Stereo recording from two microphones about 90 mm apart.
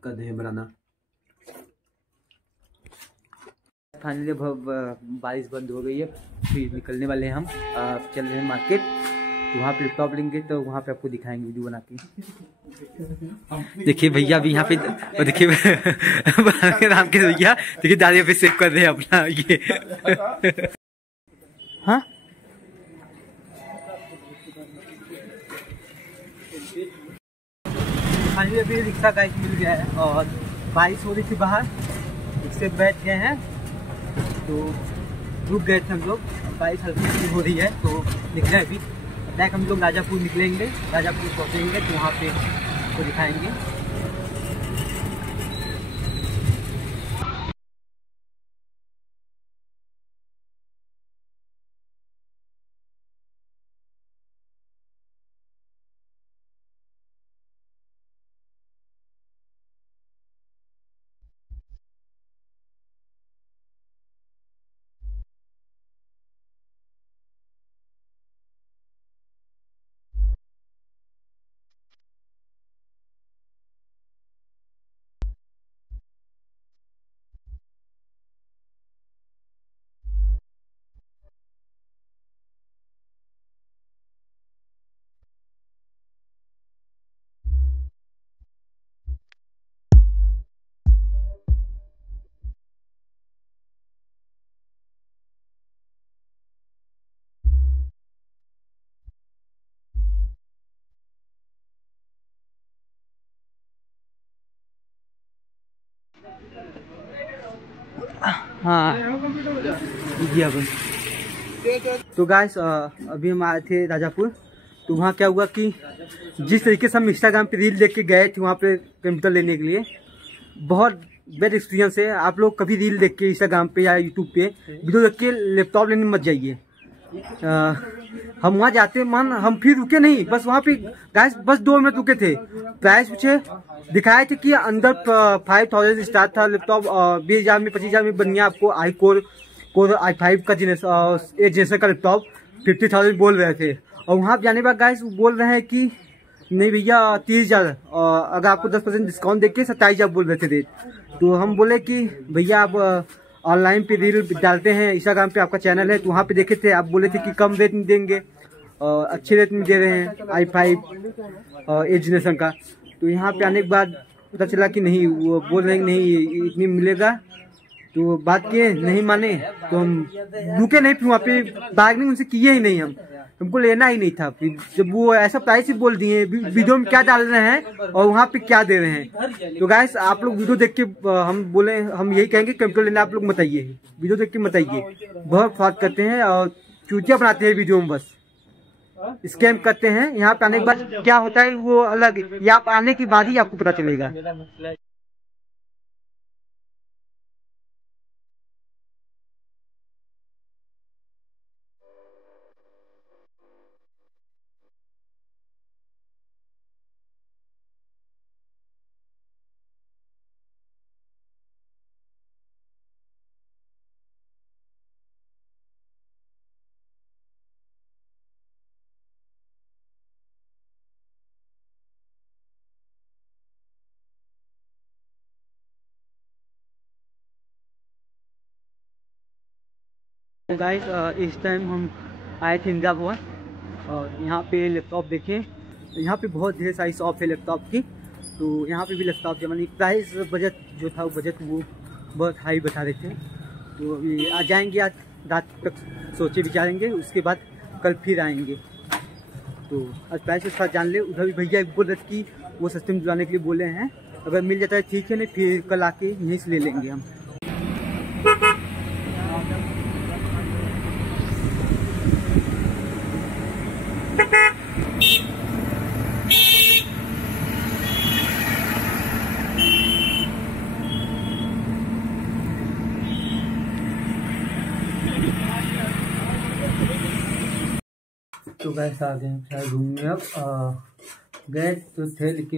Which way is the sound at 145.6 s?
50° right (ahead or behind).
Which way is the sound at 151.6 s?
35° right (ahead or behind).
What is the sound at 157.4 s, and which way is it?
Speech, 30° right (ahead or behind).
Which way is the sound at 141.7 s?
35° right (ahead or behind).